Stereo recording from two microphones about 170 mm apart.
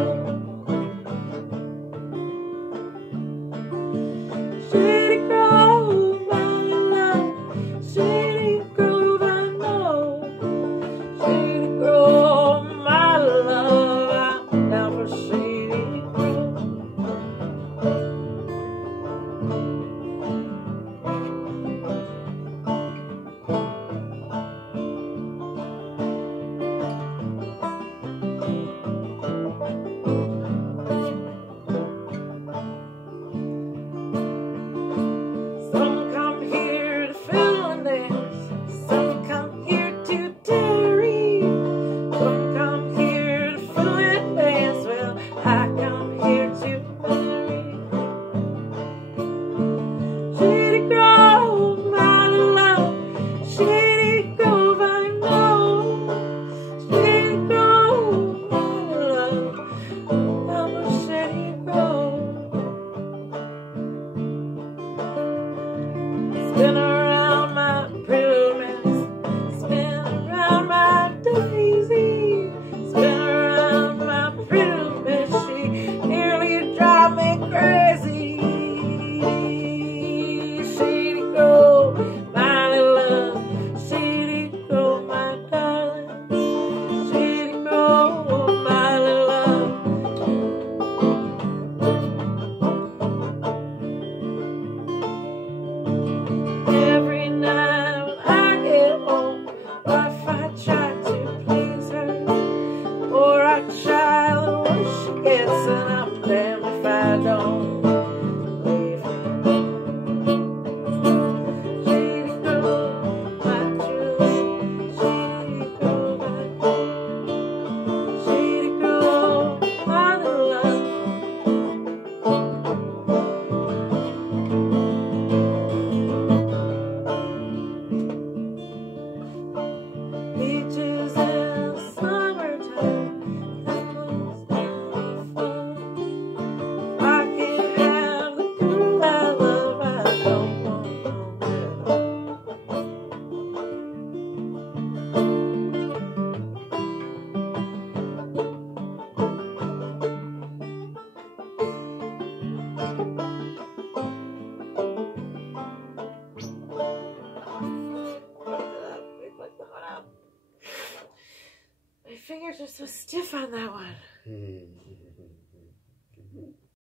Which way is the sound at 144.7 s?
25° left (ahead or behind).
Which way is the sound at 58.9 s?
15° right (ahead or behind).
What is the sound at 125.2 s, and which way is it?
Music, 40° right (ahead or behind).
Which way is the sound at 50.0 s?
15° right (ahead or behind).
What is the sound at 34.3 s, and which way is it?
Music, 20° right (ahead or behind).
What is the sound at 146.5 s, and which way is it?
Music, 25° left (ahead or behind).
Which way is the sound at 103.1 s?
10° right (ahead or behind).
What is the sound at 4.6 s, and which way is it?
Music, 15° right (ahead or behind).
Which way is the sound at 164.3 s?
15° left (ahead or behind).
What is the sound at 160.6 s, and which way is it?
Gasp, 10° right (ahead or behind).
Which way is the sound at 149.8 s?
25° left (ahead or behind).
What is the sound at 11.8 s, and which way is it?
Music, 15° right (ahead or behind).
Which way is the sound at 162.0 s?
10° right (ahead or behind).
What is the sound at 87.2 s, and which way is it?
Music, 15° right (ahead or behind).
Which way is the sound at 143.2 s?
35° right (ahead or behind).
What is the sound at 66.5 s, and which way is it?
Music, 15° right (ahead or behind).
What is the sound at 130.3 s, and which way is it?
Music, 20° right (ahead or behind).